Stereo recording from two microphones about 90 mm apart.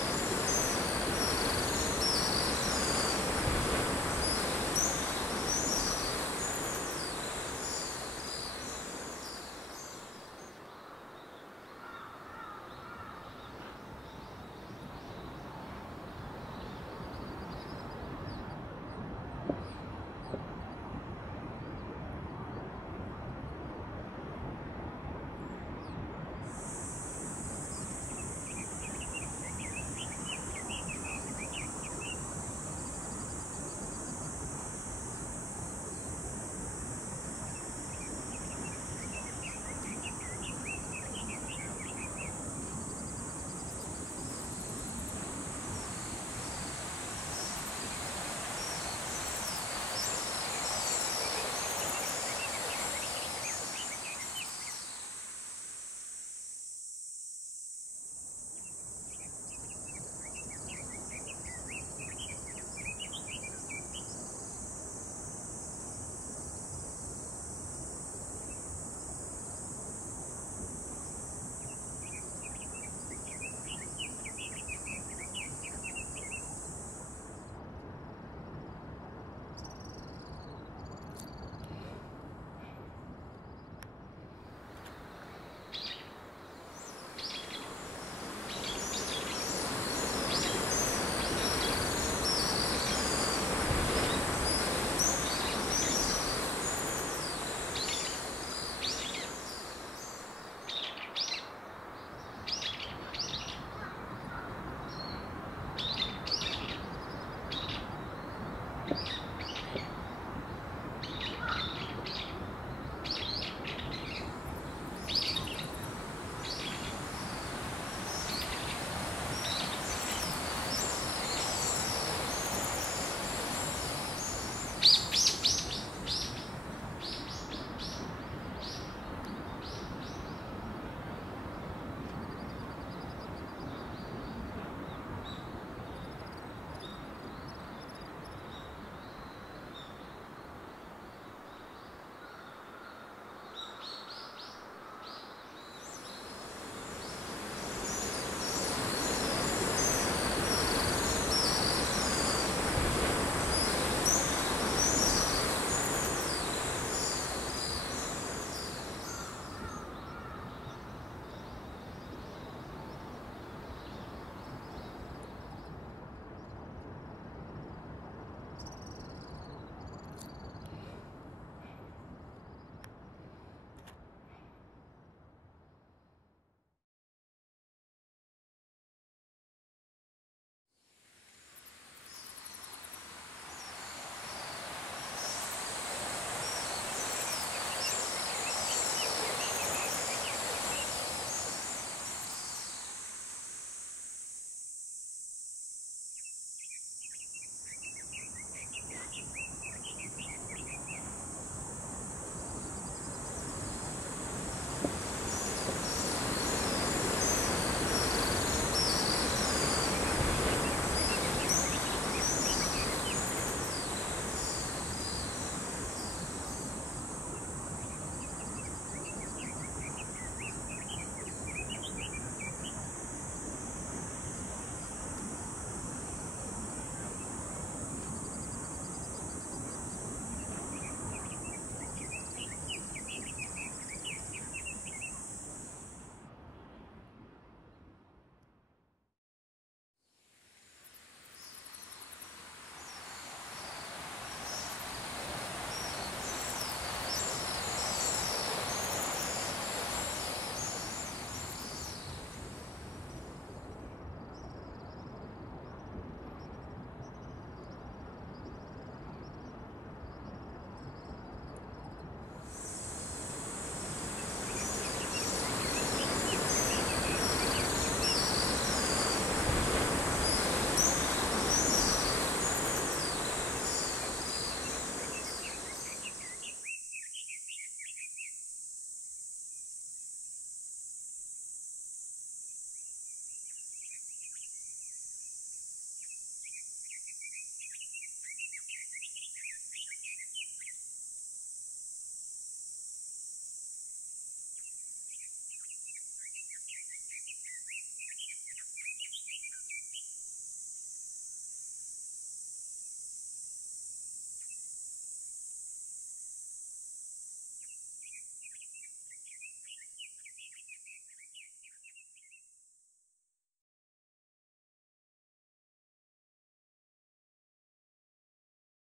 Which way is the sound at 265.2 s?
20° left (ahead or behind).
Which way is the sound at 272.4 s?
10° left (ahead or behind).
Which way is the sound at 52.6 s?
20° left (ahead or behind).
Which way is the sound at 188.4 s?
5° left (ahead or behind).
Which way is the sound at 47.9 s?
5° left (ahead or behind).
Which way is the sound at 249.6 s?
20° left (ahead or behind).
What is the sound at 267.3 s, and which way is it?
Insect, 10° left (ahead or behind).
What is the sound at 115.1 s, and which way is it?
Chirp, centre (ahead or behind).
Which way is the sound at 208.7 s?
5° left (ahead or behind).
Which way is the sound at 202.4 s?
30° right (ahead or behind).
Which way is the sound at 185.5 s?
15° left (ahead or behind).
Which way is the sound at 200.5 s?
Centre (ahead or behind).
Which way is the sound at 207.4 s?
15° left (ahead or behind).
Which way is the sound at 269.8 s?
25° left (ahead or behind).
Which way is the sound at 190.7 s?
15° left (ahead or behind).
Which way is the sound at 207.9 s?
25° left (ahead or behind).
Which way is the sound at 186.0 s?
10° left (ahead or behind).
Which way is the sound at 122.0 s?
10° left (ahead or behind).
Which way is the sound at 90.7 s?
20° left (ahead or behind).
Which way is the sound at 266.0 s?
20° left (ahead or behind).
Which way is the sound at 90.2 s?
Centre (ahead or behind).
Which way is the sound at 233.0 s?
Centre (ahead or behind).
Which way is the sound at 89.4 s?
20° left (ahead or behind).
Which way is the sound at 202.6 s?
Centre (ahead or behind).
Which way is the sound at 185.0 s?
10° left (ahead or behind).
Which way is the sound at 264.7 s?
15° left (ahead or behind).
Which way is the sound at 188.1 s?
20° left (ahead or behind).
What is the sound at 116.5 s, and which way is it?
Bird vocalization, centre (ahead or behind).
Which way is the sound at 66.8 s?
Centre (ahead or behind).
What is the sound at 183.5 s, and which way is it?
Vehicle, 5° left (ahead or behind).